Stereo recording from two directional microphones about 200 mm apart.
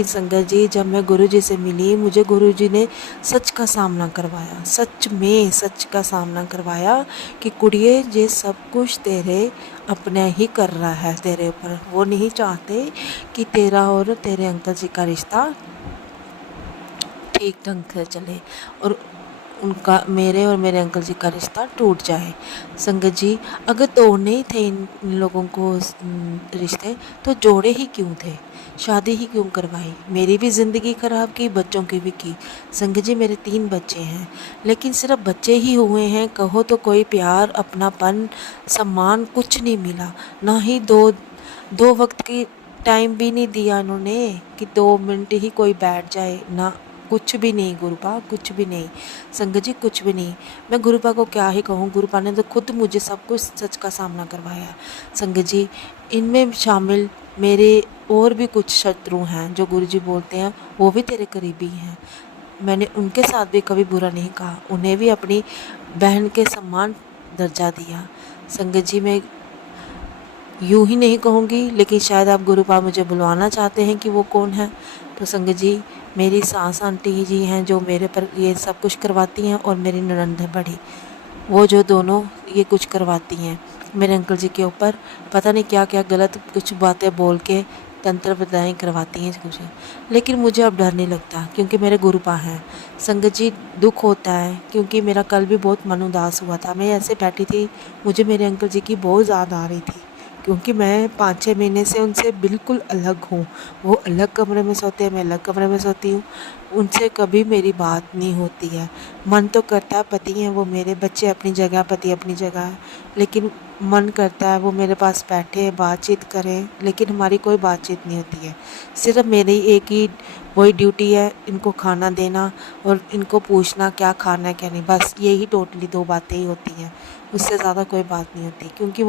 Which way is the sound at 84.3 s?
55° left (ahead or behind).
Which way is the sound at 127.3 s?
50° left (ahead or behind).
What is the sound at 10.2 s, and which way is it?
Speech, 55° left (ahead or behind).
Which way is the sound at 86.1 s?
50° left (ahead or behind).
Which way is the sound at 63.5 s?
55° left (ahead or behind).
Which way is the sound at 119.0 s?
50° left (ahead or behind).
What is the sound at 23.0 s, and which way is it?
A woman's voice, 55° left (ahead or behind).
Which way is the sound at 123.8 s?
55° left (ahead or behind).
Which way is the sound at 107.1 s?
55° left (ahead or behind).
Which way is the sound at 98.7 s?
55° left (ahead or behind).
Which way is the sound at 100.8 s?
55° left (ahead or behind).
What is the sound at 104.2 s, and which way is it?
Speech, 55° left (ahead or behind).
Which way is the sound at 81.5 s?
55° left (ahead or behind).